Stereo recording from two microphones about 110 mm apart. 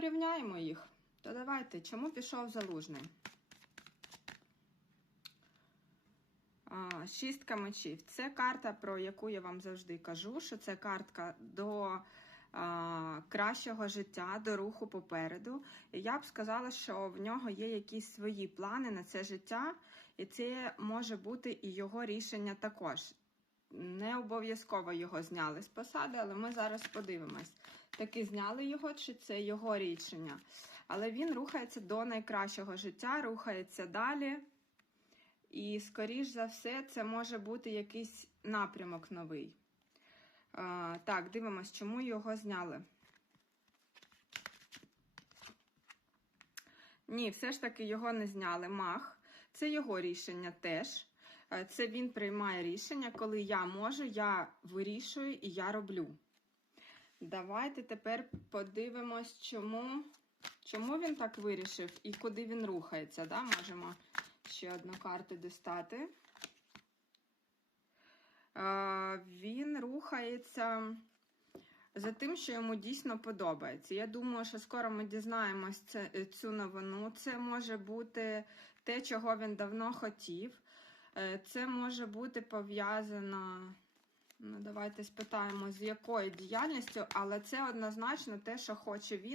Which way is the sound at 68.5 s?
10° left (ahead or behind).